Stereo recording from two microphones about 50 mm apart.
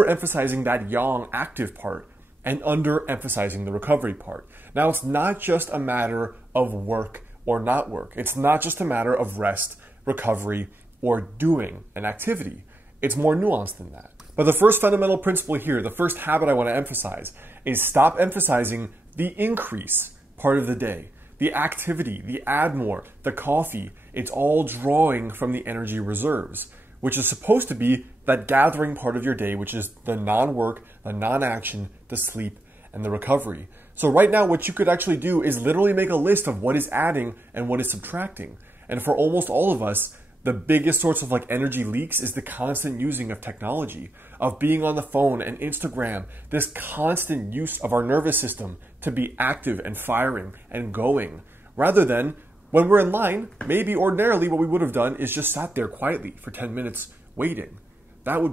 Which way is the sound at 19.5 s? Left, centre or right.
Right.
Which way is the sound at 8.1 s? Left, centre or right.
Right.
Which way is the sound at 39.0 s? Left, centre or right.
Right.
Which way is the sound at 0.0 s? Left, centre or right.
Right.